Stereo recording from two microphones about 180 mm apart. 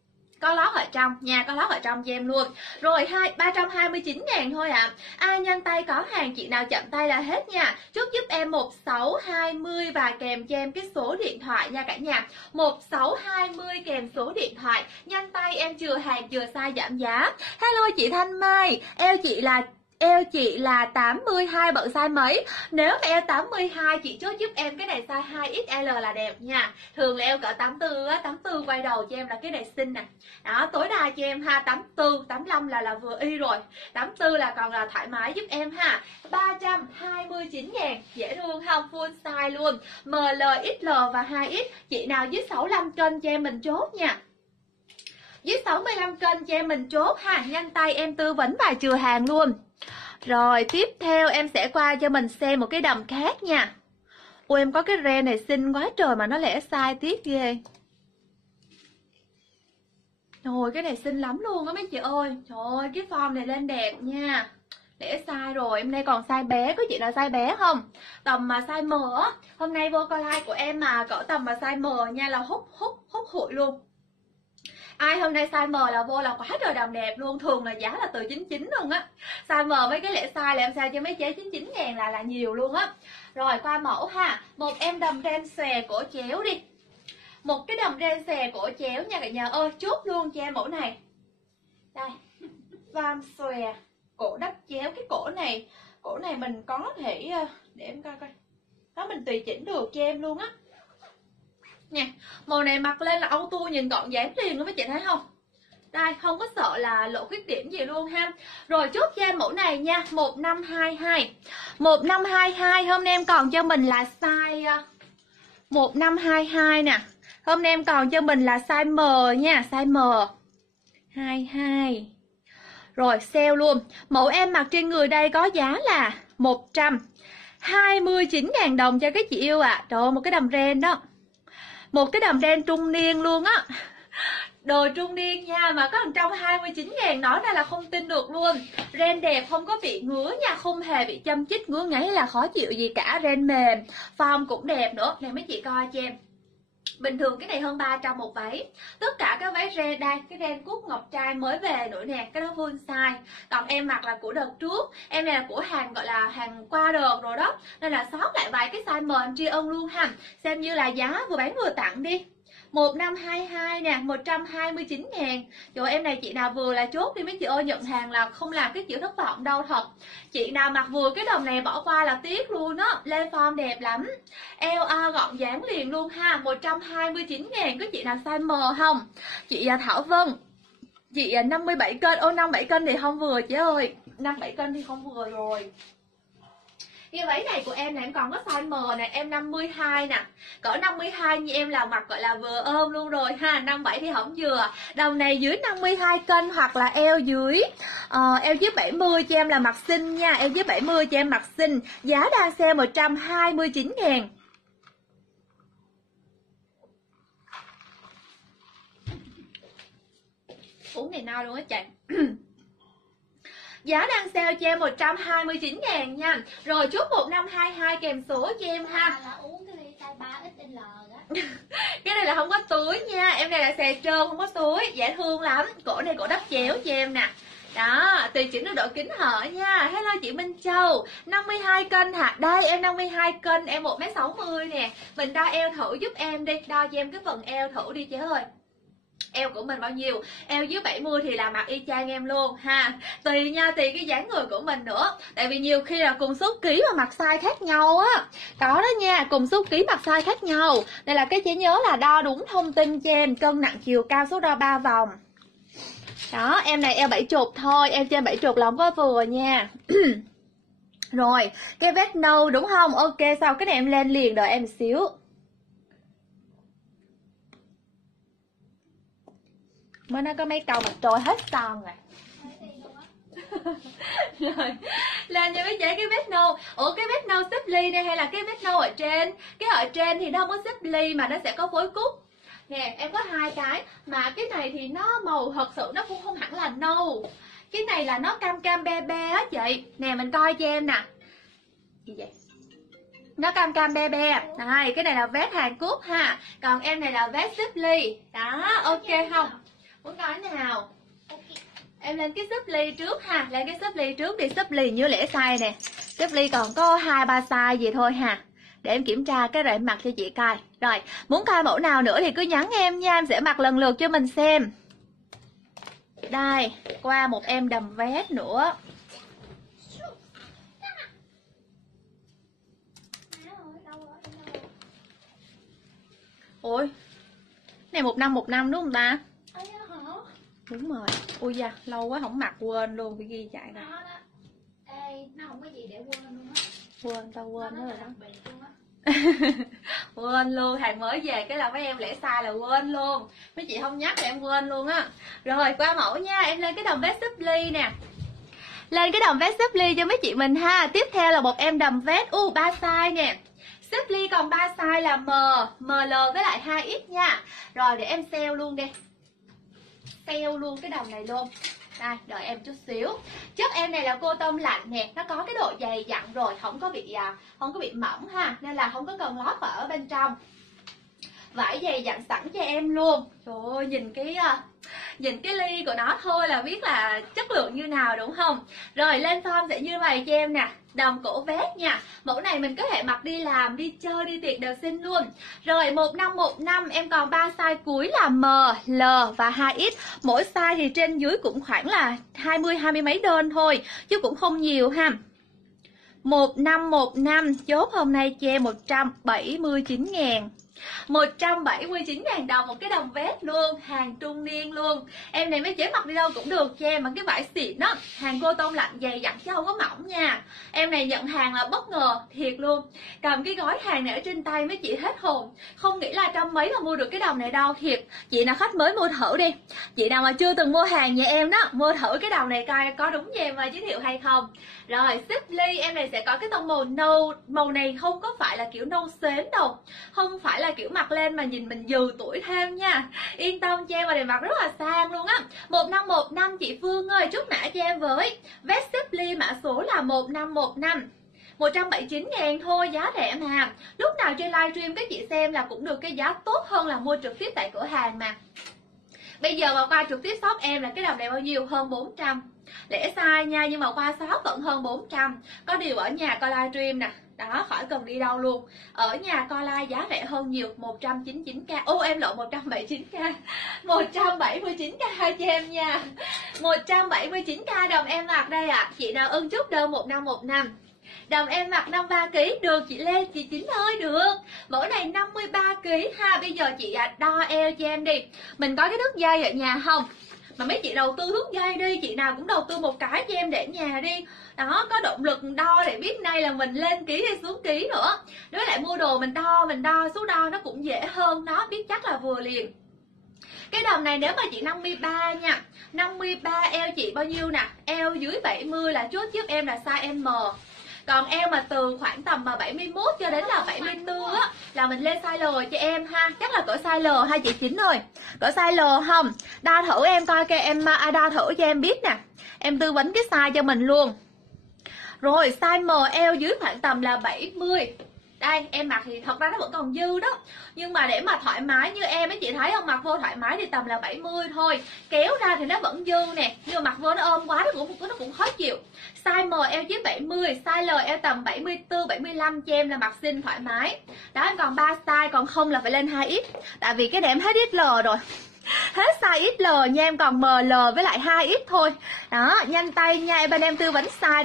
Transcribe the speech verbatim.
Có lót ở trong nha, có lót ở trong cho em luôn. Rồi hai ba trăm hai mươi chín ngàn thôi ạ. À. Ai nhanh tay có hàng, chị nào chậm tay là hết nha. Chốt giúp em một sáu hai không và kèm cho em cái số điện thoại nha cả nhà. một sáu hai không kèm số điện thoại. Nhanh tay em chừa hàng, chừa size giảm giá. Hello chị Thanh Mai, eo chị là eo chị là tám mươi hai, bận size mấy? Nếu mà eo tám mươi hai chị chốt giúp em cái này size hai ích lờ là đẹp nha. Thường là eo cỡ tám mươi tư á, tám mươi tư quay đầu cho em là cái này xinh nè. Đó, tối đa cho em ha, tám mươi tư, tám mươi lăm là là vừa y rồi. tám mươi tư là còn là thoải mái giúp em ha. ba trăm hai mươi chín ngàn, dễ thương không? Full size luôn. em lờ, ích lờ và hai ích. Chị nào dưới sáu mươi lăm cân cho em mình chốt nha. Dưới sáu mươi lăm cân cho em mình chốt ha. Nhanh tay em tư vấn và chừa hàng luôn. Rồi tiếp theo em sẽ qua cho mình xem một cái đầm khác nha. Ôi em có cái ren này xinh quá trời mà nó lẻ size tiếp ghê. Rồi cái này xinh lắm luôn á mấy chị ơi. Trời ơi cái form này lên đẹp nha. Lẻ size rồi, em đây còn size bé, có chị nào size bé không? Tầm mà size M á. Hôm nay vô coi like của em mà cỡ tầm mà size M nha là hút hút hút hụi luôn. Ai hôm nay size M là vô là quá trời đầm đẹp luôn. Thường là giá là từ chín mươi chín luôn á. Size M mấy cái lẻ size là em sao cho mấy chế chín mươi chín ngàn là là nhiều luôn á. Rồi qua mẫu ha. Một em đầm ren xòe cổ chéo đi. Một cái đầm ren xòe cổ chéo nha cả nhà ơi. Chốt luôn cho em mẫu này. Đây. Vam xòe cổ đắp chéo. Cái cổ này cổ này mình có thể, để em coi coi, đó mình tùy chỉnh được cho em luôn á nha. Màu này mặc lên là auto nhìn gọn dáng liền luôn mấy chị thấy không? Đây không có sợ là lộ khuyết điểm gì luôn ha. Rồi chốt cho em mẫu này nha. Một năm hai hai. Một năm hai hai. Hôm nay em còn cho mình là size một năm hai hai nè. Hôm nay em còn cho mình là size M nha. Size M hai hai. Rồi sale luôn. Mẫu em mặc trên người đây có giá là một trăm hai mươi chín ngàn đồng cho các chị yêu ạ. À. Trời ơi một cái đầm ren đó. Một cái đầm ren trung niên luôn á. Đồ trung niên nha. Mà có một trăm hai mươi chín ngàn nói ra là không tin được luôn. Ren đẹp không có bị ngứa nha. Không hề bị châm chích ngứa ngáy là khó chịu gì cả. Ren mềm. Form cũng đẹp nữa. Này mấy chị coi cho em. Bình thường cái này hơn ba trăm một váy. Tất cả các váy ren đây. Cái ren cúc ngọc trai mới về nữa nè. Cái đó full size. Còn em mặc là của đợt trước. Em này là của hàng gọi là hàng qua đợt rồi đó. Nên là sót lại vài cái size M em tri ân luôn ha. Xem như là giá vừa bán vừa tặng đi. Một năm hai hai nè. Một trăm hai mươi chín ngàn. Trời em này chị nào vừa là chốt đi mấy chị ơi. Nhận hàng là không làm cái kiểu thất vọng đâu thật. Chị nào mặc vừa cái đầm này bỏ qua là tiếc luôn á. Lên form đẹp lắm. Eo a gọn dáng liền luôn ha. Một trăm hai mươi chín ngàn. Có chị nào size M không? Chị Thảo Vân. Chị năm mươi bảy cân. Ô năm mươi bảy cân thì không vừa chị ơi. năm mươi bảy cân thì không vừa rồi. Cái váy này của em này em còn có size M nè. Em năm mươi hai nè. Cỡ năm mươi hai như em là mặc gọi là vừa ôm luôn rồi ha. năm mươi bảy thì không vừa. Đầm này dưới năm mươi hai cân hoặc là eo dưới uh, eo dưới bảy mươi cho em là mặc xinh nha. Eo dưới bảy mươi cho em mặc xinh. Giá đang sale một trăm hai mươi chín ngàn. Uống này no luôn á chạy. Giá đang sale cho em một trăm hai mươi chín ngàn nha. Rồi chốt một năm hai hai kèm số cho em ha. Là uống cái ly size ba ích lờ đó. Cái này là không có túi nha. Em này là xè trơn không có túi. Dễ thương lắm. Cổ này cổ đắp chéo cho em nè. Đó, tùy chỉnh được độ kính hở nha. Hello chị Minh Châu. năm mươi hai cân hả? Đây em năm mươi hai cân. Em một mét sáu mươi nè. Mình đo eo thử giúp em đi. Đo cho em cái phần eo thử đi chứ ơi. Eo của mình bao nhiêu? Eo dưới bảy mươi thì là mặc y chang em luôn ha. Tùy nha, tùy cái dáng người của mình nữa. Tại vì nhiều khi là cùng số ký mà mặc size khác nhau á. Có đó nha, cùng số ký mặc size khác nhau. Đây là cái chỉ nhớ là đo đúng thông tin cho em. Cân nặng chiều cao số đo ba vòng. Đó, em này eo bảy mươi thôi. Em trên bảy mươi là không có vừa nha. Rồi, cái vest nâu đúng không? Ok, sau cái này em lên liền đợi em xíu. Mới nó có mấy câu mà trôi hết son rồi. Rồi lên cho mấy chị cái vest nâu. Ủa cái vest nâu xếp ly đây hay là cái vest nâu ở trên? Cái ở trên thì nó không có xếp ly mà nó sẽ có phối cúc. Nè em có hai cái. Mà cái này thì nó màu thật sự nó cũng không hẳn là nâu. Cái này là nó cam cam be be á chị. Nè mình coi cho em nè. Yes. Nó cam cam be be. Đây, cái này là vest Hàn Quốc ha. Còn em này là vest zip ly. Đó, ok không? Muốn nói nào? Em lên cái zip ly trước ha. Lên cái zip ly trước đi. Zip ly như lễ size nè. Zip ly còn có hai ba size gì thôi ha. Để em kiểm tra cái rồi em mặc cho chị coi. Rồi, muốn coi mẫu nào nữa thì cứ nhắn em nha. Em sẽ mặc lần lượt cho mình xem. Đây, qua một em đầm vest nữa. Ôi, này một năm một năm đúng không ta? Đúng rồi. Ui da, lâu quá không mặc quên luôn, phải ghi chạy rồi. Ê, nó không có gì để quên luôn á. Quên, tao quên nó rồi đó. Quên luôn, hàng mới về cái là mấy em lễ sai là quên luôn. Mấy chị không nhắc là em quên luôn á. Rồi, qua mẫu nha, em lên cái đầm vest zip ly nè. Lên cái đầm vest zip ly cho mấy chị mình ha. Tiếp theo là một em đầm vest u ba size nè. Zip ly còn ba size là M, em lờ với lại hai ích nha. Rồi để em sale luôn đi. Sale luôn cái đầm này luôn. Đây, đợi em chút xíu. Chất em này là cô tông lạnh nè, nó có cái độ dày dặn rồi, không có bị không có bị mỏng ha, nên là không có cần lót ở bên trong. Vải dày dặn sẵn cho em luôn. Trời ơi, nhìn cái nhìn cái ly của nó thôi là biết là chất lượng như nào đúng không? Rồi lên form sẽ như vậy cho em nè. Đầm cổ vest nha. Mẫu này mình có thể mặc đi làm, đi chơi, đi tiệc đều xinh luôn. Rồi một năm một năm em còn ba size cuối là M, L và hai ích. Mỗi size thì trên dưới cũng khoảng là hai mươi hai mươi mấy đơn thôi, chứ cũng không nhiều ha. một năm một năm chốt hôm nay cho em một trăm bảy mươi chín ngàn. một trăm bảy mươi chín ngàn đồng một cái đầm vest luôn, hàng trung niên luôn. Em này mấy chế mặc đi đâu cũng được cho em, bằng cái vải xịn đó, hàng cô tông lạnh dày dặn chứ không có mỏng nha. Em này nhận hàng là bất ngờ thiệt luôn. Cầm cái gói hàng này ở trên tay mấy chị hết hồn, không nghĩ là trăm mấy mà mua được cái đầm này đâu thiệt. Chị nào khách mới mua thử đi, chị nào mà chưa từng mua hàng nhà em đó, mua thử cái đầm này coi có đúng như em giới thiệu hay không. Rồi zip ly em này sẽ có cái tông màu nâu. Màu này không có phải là kiểu nâu xến đâu, không phải là kiểu mặc lên mà nhìn mình dừ tuổi thêm nha. Yên tâm cho em, và để mặc rất là sang luôn á. Một năm một năm chị Phương ơi, chốt mã cho em với vest zip ly mã số là một năm một năm. một trăm bảy mươi chín ngàn thôi, giá rẻ mà. Lúc nào trên livestream các chị xem là cũng được cái giá tốt hơn là mua trực tiếp tại cửa hàng mà. Bây giờ mà qua trực tiếp shop em là cái đầm này bao nhiêu? Hơn bốn trăm. Lễ size nha, nhưng mà qua shop vẫn hơn bốn trăm. Có điều ở nhà coi livestream nè. Đó, khỏi cần đi đâu luôn. Ở nhà coi live giá rẻ hơn nhiều, một trăm chín mươi chín k. Ô em lộn, một trăm bảy mươi chín k. một trăm bảy mươi chín k cho em nha. một trăm bảy mươi chín k đồng em mặc đây ạ. À. Chị nào ưng chốt đơn một năm một năm. Đầm em mặc năm mươi ba ki lô gam được chị Lê, chị Chính ơi được. Mẫu này năm mươi ba ki lô gam ha. Bây giờ chị đo eo cho em đi. Mình có cái đứt dây ở nhà không? Mà mấy chị đầu tư thước dây đi, chị nào cũng đầu tư một cái cho em để nhà đi. Đó, có động lực đo để biết nay là mình lên ký hay xuống ký nữa. Với lại mua đồ mình đo, mình đo số đo nó cũng dễ hơn đó, biết chắc là vừa liền. Cái đầm này nếu mà chị năm mươi ba nha, năm mươi ba eo chị bao nhiêu nè? Eo dưới bảy mươi là chốt giúp em là size M. Còn eo mà từ khoảng tầm mà bảy mươi mốt cho đến là bảy mươi tư á là mình lên size L cho em ha. Chắc là cỡ size L ha chị Chính ơi. Cỡ size L không? Đo thử em coi cái em à, đo thử cho em biết nè. Em tư vấn cái size cho mình luôn. Rồi size M eo dưới khoảng tầm là bảy mươi. Đây em mặc thì thật ra nó vẫn còn dư đó. Nhưng mà để mà thoải mái như em ấy chị thấy không, mặc vô thoải mái thì tầm là bảy mươi thôi. Kéo ra thì nó vẫn dư nè. Nhưng mà mặc vô nó ôm quá nó cũng nó cũng khó chịu. Size M eo dưới bảy mươi, size L eo tầm bảy mươi tư, bảy mươi lăm cho em là mặc xinh thoải mái. Đó em còn ba size, còn không là phải lên hai ích. Tại vì cái này em hết ích L rồi. Hết size ích L nha em, còn M L với lại hai ích thôi. Đó, nhanh tay nha, bên em tư vấn size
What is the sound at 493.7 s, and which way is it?
A woman's voice, 5° right (ahead or behind).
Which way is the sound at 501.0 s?
5° right (ahead or behind).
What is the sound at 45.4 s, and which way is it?
A woman's voice, 5° right (ahead or behind).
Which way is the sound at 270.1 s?
10° right (ahead or behind).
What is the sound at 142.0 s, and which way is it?
A woman's voice, 15° right (ahead or behind).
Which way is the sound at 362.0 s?
5° right (ahead or behind).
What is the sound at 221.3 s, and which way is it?
A woman's voice, 5° right (ahead or behind).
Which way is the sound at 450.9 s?
5° right (ahead or behind).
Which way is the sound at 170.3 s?
10° right (ahead or behind).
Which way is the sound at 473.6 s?
5° right (ahead or behind).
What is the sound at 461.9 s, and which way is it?
A woman's voice, 10° right (ahead or behind).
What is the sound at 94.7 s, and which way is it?
A woman's voice, centre (ahead or behind).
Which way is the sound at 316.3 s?
10° right (ahead or behind).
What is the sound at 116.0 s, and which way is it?
A woman's voice, 10° left (ahead or behind).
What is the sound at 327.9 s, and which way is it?
A woman's voice, centre (ahead or behind).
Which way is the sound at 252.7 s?
15° right (ahead or behind).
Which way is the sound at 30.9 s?
5° right (ahead or behind).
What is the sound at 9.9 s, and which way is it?
A woman's voice, 5° right (ahead or behind).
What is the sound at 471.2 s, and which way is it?
A woman's voice, 5° right (ahead or behind).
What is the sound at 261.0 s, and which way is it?
A woman's voice, 15° right (ahead or behind).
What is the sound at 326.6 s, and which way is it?
Speech, 5° right (ahead or behind).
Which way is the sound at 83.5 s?
5° right (ahead or behind).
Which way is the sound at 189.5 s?
5° right (ahead or behind).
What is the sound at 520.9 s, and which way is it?
A woman's voice, 5° right (ahead or behind).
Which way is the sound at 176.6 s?
5° right (ahead or behind).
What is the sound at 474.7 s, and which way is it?
A woman's voice, 5° right (ahead or behind).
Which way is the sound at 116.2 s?
5° right (ahead or behind).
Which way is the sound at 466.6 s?
5° right (ahead or behind).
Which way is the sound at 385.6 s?
5° right (ahead or behind).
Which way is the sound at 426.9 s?
5° right (ahead or behind).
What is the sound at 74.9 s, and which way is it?
A woman's voice, centre (ahead or behind).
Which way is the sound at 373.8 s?
10° right (ahead or behind).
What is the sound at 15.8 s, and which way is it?
Speech, 5° right (ahead or behind).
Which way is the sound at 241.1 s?
10° right (ahead or behind).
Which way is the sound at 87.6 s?
5° right (ahead or behind).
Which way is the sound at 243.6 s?
5° right (ahead or behind).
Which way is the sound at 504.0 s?
5° right (ahead or behind).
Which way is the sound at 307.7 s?
5° right (ahead or behind).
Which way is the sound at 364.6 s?
Centre (ahead or behind).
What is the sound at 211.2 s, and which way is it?
A woman's voice, 5° right (ahead or behind).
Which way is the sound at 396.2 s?
5° right (ahead or behind).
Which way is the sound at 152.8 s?
5° right (ahead or behind).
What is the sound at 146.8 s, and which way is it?
A woman's voice, 5° right (ahead or behind).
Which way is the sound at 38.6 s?
5° right (ahead or behind).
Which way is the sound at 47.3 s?
5° right (ahead or behind).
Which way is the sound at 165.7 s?
Centre (ahead or behind).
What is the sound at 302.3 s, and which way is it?
A woman's voice, 5° right (ahead or behind).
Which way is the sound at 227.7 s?
5° right (ahead or behind).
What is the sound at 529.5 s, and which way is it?
A woman's voice, 5° right (ahead or behind).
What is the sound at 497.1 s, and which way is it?
A woman's voice, 5° right (ahead or behind).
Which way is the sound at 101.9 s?
5° right (ahead or behind).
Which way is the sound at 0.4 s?
5° right (ahead or behind).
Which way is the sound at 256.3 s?
Centre (ahead or behind).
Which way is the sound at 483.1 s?
5° right (ahead or behind).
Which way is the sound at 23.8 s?
5° right (ahead or behind).